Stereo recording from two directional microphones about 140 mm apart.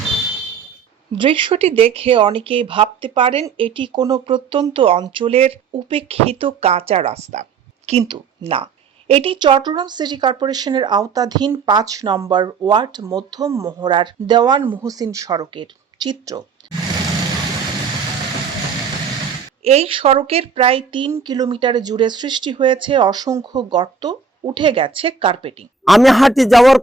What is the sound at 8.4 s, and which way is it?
A woman's voice, 40° right (ahead or behind).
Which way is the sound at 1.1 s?
35° right (ahead or behind).